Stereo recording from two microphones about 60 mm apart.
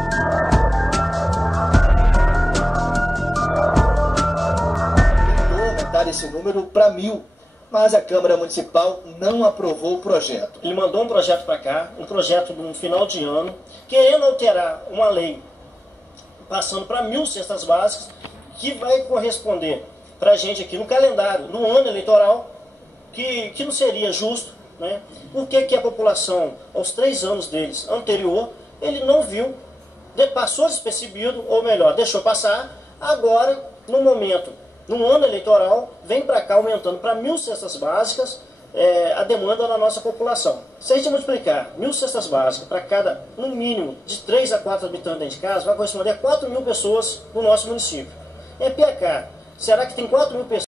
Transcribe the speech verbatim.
Aumentar esse número para mil, mas a Câmara Municipal não aprovou o projeto. Ele mandou um projeto para cá, um projeto de um final de ano, querendo alterar uma lei, passando para mil cestas básicas, que vai corresponder para a gente aqui no calendário, no ano eleitoral, que, que não seria justo, né? Porque que a população, aos três anos deles anterior, ele não viu, passou despercebido, ou melhor, deixou passar, agora, no momento, no ano eleitoral, vem para cá aumentando para mil cestas básicas é, a demanda da nossa população. Se a gente multiplicar mil cestas básicas para cada, no mínimo, de três a quatro habitantes dentro de casa, vai corresponder a quatro mil pessoas no nosso município. É P H, será que tem quatro mil pessoas?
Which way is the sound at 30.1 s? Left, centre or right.
Left.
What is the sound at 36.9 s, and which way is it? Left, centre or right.
Speech, left.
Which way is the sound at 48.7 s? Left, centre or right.
Left.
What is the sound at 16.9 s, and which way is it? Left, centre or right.
A man's voice, left.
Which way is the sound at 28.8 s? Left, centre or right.
Left.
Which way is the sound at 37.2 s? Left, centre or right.
Left.